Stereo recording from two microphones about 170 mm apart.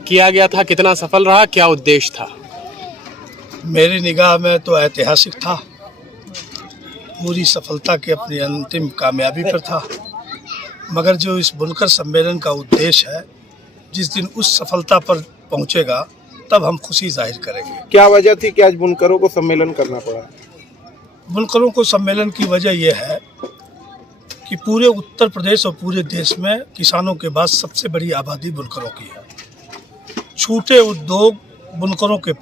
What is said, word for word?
किया गया था, कितना सफल रहा, क्या उद्देश्य था? मेरी निगाह में तो ऐतिहासिक था, पूरी सफलता के अपनी अंतिम कामयाबी पर था। मगर जो इस बुनकर सम्मेलन का उद्देश्य है, जिस दिन उस सफलता पर पहुंचेगा तब हम खुशी जाहिर करेंगे। क्या वजह थी कि आज बुनकरों को सम्मेलन करना पड़ा? बुनकरों को सम्मेलन की वजह यह है कि पूरे उत्तर प्रदेश और पूरे देश में किसानों के बाद सबसे बड़ी आबादी बुनकरों की है। छोटे उद्योग बुनकरों के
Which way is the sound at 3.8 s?
35° right (ahead or behind).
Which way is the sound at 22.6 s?
35° right (ahead or behind).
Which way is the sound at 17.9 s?
35° left (ahead or behind).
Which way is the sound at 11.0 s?
35° right (ahead or behind).